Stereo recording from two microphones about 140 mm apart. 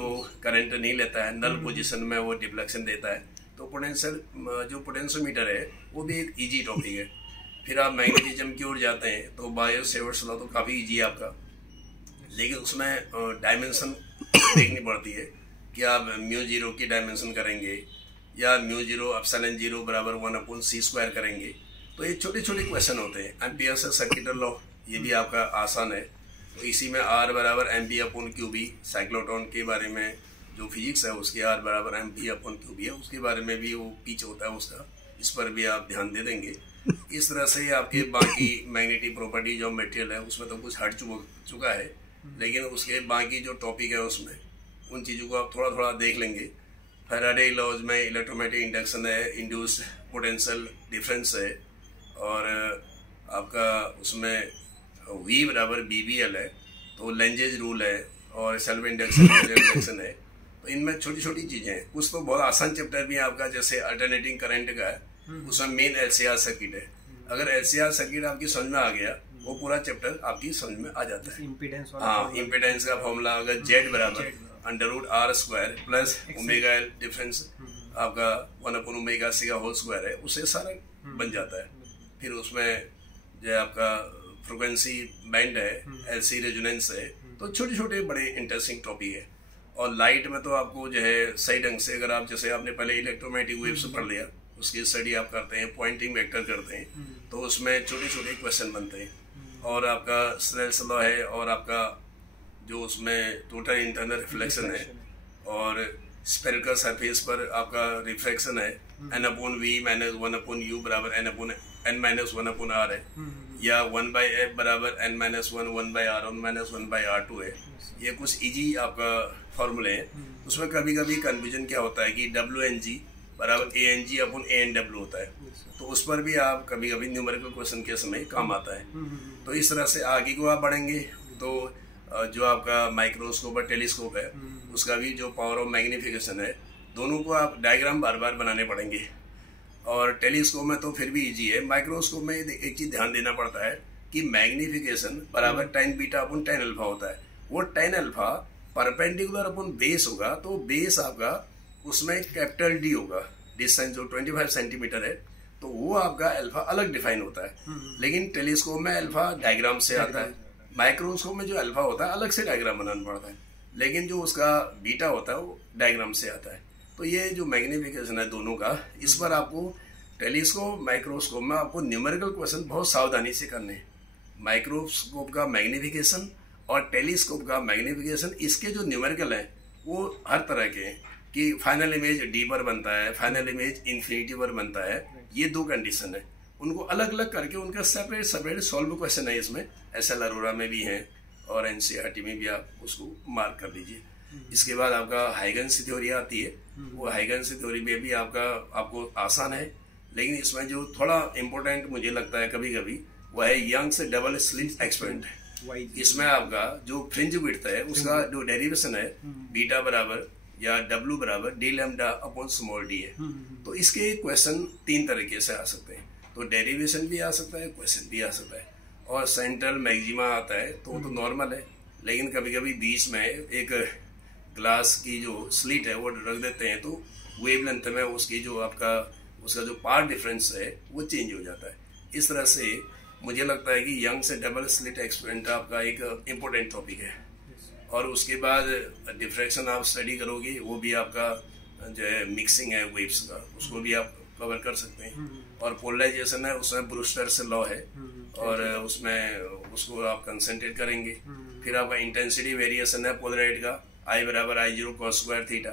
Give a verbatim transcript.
Current नहीं लेता है, नल पोजीशन में वो डिफ्लेक्शन देता है। तो पोटेंशियल जो पोटेंशियोमीटर है वो भी एक इजी टॉपिक है। फिर आप मैग्नेटिज्म की ओर जाते हैं तो बायो सेवर्ट्स लॉ तो काफ़ी इजी है आपका, लेकिन उसमें डायमेंशन देखनी पड़ती है कि आप म्यू जीरो की डायमेंशन करेंगे या म्यू जीरो एप्सिलॉन जीरो बराबर वन अपॉन सी स्क्वायर करेंगे। तो ये छोटे छोटे क्वेश्चन होते हैं। एम्पियर से सर्किटल लॉ ये भी आपका आसान है। तो इसी में आर बराबर M P upon Q B, cyclotron के बारे में जो फिजिक्स है उसके आर बराबर M P upon Q B है, उसके बारे में भी वो पिच होता है उसका, इस पर भी आप ध्यान दे देंगे। इस तरह से आपके बाकी मैग्नेटिक प्रॉपर्टी जो मटेरियल है उसमें तो कुछ हट चुका है, लेकिन उसके बाकी जो टॉपिक है उसमें उन चीज़ों को आप थोड़ा थोड़ा देख लेंगे। फैराडे लॉज में इलेक्ट्रोमैग्नेटिक इंडक्शन है, इंड्यूस्ड पोटेंशियल डिफरेंस है, और आपका उसमें वी बराबर बी बी एल है। तो लेंजेज रूल है और सेल्फ इंडक्शन इंडक्शन है। तो इनमें छोटी छोटी चीज़ें हैं। कुछ तो बहुत आसान चैप्टर भी है आपका, जैसे अल्टरनेटिंग करंट का है, उसमें main L C R circuit है। अगर एल सी आर सर्किट आपकी समझ में आ गया वो पूरा चैप्टर आपकी समझ में आ जाता है। इम्पीडेंस वाला हाँ इम्पीडेंस का फॉर्मूला अगर जेड बराबर under root are square plus omega L difference आपका वन अपॉन ओमेगा सी का होल स्क्वायर है, उससे सारा बन जाता है। फिर उसमें जो आपका फ्रिक्वेंसी बैंड है, एल सी रेजोनेंस है। तो छोटे छोटे बड़े इंटरेस्टिंग टॉपिक है। और लाइट में तो आपको जो है सही ढंग से, अगर आप जैसे आपने पहले इलेक्ट्रोमैग्नेटिक वेव्स पढ़ लिया, उसकी स्टडी आप करते हैं, पॉइंटिंग वेक्टर करते हैं, तो उसमें छोटे छोटे क्वेश्चन बनते हैं। और आपका स्नेल्स लॉ है, और आपका जो उसमें टोटल इंटरनल रिफ्लेक्शन है, और स्फेरिकल सरफेस पर आपका रिफ्लेक्शन है, N upon we minus one upon you बराबर N upon N minus one upon are है, या वन बाई एफ बराबर N minus one one by are one minus one by are to है। ये कुछ इजी आपका फॉर्मूले हैं। उसमें कभी कभी कन्फ्यूजन क्या होता है कि डब्ल्यू एन जी बराबर A N G upon A N W होता है, तो उस पर भी आप कभी कभी न्यूमेरिकल क्वेश्चन के समय काम आता है। तो इस तरह से आगे को आप बढ़ेंगे तो जो आपका माइक्रोस्कोप और टेलीस्कोप है उसका भी जो पावर ऑफ मैग्निफिकेशन है, दोनों को आप डायग्राम बार बार बनाने पड़ेंगे। और टेलीस्कोप में तो फिर भी इजी है। माइक्रोस्कोप में एक चीज़ ध्यान देना पड़ता है कि मैग्निफिकेशन बराबर tan beta upon tan alpha होता है। वो tan alpha perpendicular upon base होगा, तो बेस आपका उसमें कैपिटल डी होगा, डिस्टेंस जो पच्चीस सेंटीमीटर है, तो वो आपका अल्फा अलग डिफाइन होता है। लेकिन टेलीस्कोप में अल्फा डायग्राम से आता है, माइक्रोस्कोप में जो अल्फा होता है अलग से डायग्राम बनाना पड़ता है, लेकिन जो उसका बीटा होता है वो डायग्राम से आता है। तो ये जो मैग्निफिकेशन है दोनों का, इस पर आपको टेलीस्कोप माइक्रोस्कोप में आपको न्यूमेरिकल क्वेश्चन बहुत सावधानी से करने हैं। माइक्रोस्कोप का मैग्निफिकेशन और टेलीस्कोप का मैग्निफिकेशन, इसके जो न्यूमेरिकल है वो हर तरह के हैं कि फाइनल इमेज डी पर बनता है, फाइनल इमेज इन्फिनिटी पर बनता है। ये दो कंडीशन है, उनको अलग अलग करके उनका सेपरेट सेपरेट सॉल्व क्वेश्चन है। इसमें एस एल अरोरा में भी हैं और एन सी आर टी में भी आप उसको मार्क कर लीजिए। इसके बाद आपका हाइगन्स थ्योरी आती है। वो हाइगन्स थ्योरी में भी आपका आपको आसान है, लेकिन इसमें जो थोड़ा इम्पोर्टेंट मुझे लगता है कभी कभी वो है यंग्स डबल स्लिट एक्सपेरिमेंट। इसमें आपका जो फ्रिंज विड्थ है उसका जो डेरिवेशन है बीटा बराबर या डब्ल्यू बराबर D lambda upon small D है। तो इसके क्वेश्चन तीन तरीके से आ सकते हैं। तो डेरिवेशन भी आ सकता है, क्वेश्चन भी आ सकता है। और सेंट्रल मैक्सिमा आता है तो तो नॉर्मल है, लेकिन कभी कभी बीच में एक ग्लास की जो स्लिट है वो रख देते हैं, तो वेवलेंथ में उसकी जो आपका उसका जो पार्ट डिफरेंस है वो चेंज हो जाता है। इस तरह से मुझे लगता है कि यंग से डबल स्लिट एक्सपेरिमेंट आपका एक इम्पोर्टेंट टॉपिक है। और उसके बाद डिफ्रैक्शन आप स्टडी करोगे, वो भी आपका जो है मिक्सिंग है वेव्स का, उसको भी आप कवर कर सकते हैं। और पोलराइजेशन है, उसमें ब्रूस्टर्स लॉ है और उसमें उसको आप कंसंट्रेट करेंगे। फिर आपका इंटेंसिटी वेरिएशन है पोलराइड का, आई बराबर आई जीरो कॉस स्क्वायर थीटा।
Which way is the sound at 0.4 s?
20° left (ahead or behind).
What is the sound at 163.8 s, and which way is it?
Speech, 15° left (ahead or behind).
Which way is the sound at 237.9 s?
15° left (ahead or behind).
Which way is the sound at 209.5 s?
15° left (ahead or behind).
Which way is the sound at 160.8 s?
10° left (ahead or behind).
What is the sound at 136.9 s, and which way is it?
Speech, 15° left (ahead or behind).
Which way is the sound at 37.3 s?
15° left (ahead or behind).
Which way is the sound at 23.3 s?
15° left (ahead or behind).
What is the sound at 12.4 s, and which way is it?
Speech, 15° left (ahead or behind).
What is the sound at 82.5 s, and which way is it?
A man's voice, 15° left (ahead or behind).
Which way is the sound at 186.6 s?
10° left (ahead or behind).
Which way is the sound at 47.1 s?
15° left (ahead or behind).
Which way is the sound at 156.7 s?
25° left (ahead or behind).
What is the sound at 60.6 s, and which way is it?
A man's voice, 15° left (ahead or behind).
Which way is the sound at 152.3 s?
20° left (ahead or behind).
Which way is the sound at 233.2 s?
15° left (ahead or behind).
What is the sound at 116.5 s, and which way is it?
Speech, 20° left (ahead or behind).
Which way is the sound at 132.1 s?
20° left (ahead or behind).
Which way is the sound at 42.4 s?
20° left (ahead or behind).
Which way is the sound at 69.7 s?
15° left (ahead or behind).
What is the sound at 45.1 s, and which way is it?
Speech, 15° left (ahead or behind).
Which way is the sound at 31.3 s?
15° left (ahead or behind).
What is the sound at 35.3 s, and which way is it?
Speech, 15° left (ahead or behind).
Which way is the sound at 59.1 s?
10° right (ahead or behind).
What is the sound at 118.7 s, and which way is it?
Speech, 20° left (ahead or behind).